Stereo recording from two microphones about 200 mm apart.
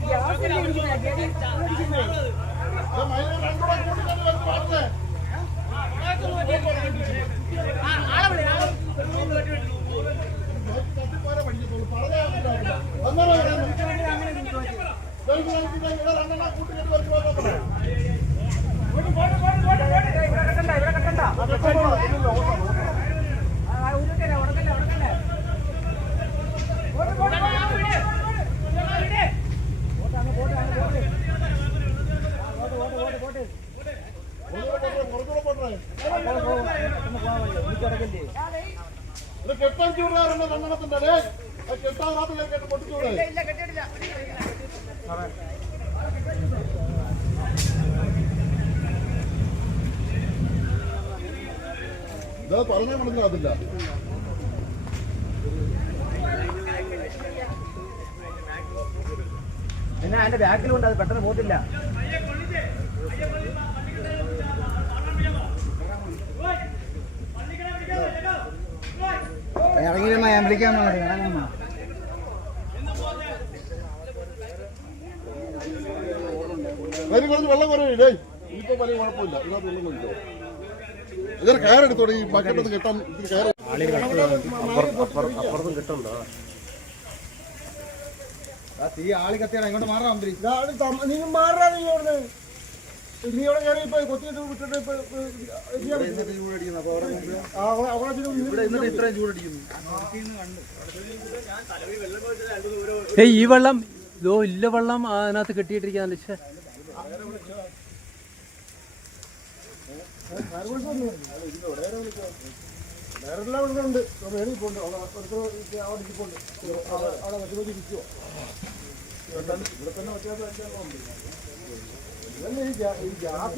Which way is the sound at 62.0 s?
55° left (ahead or behind).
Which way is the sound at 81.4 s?
55° left (ahead or behind).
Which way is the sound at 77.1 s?
40° left (ahead or behind).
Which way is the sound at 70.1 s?
55° left (ahead or behind).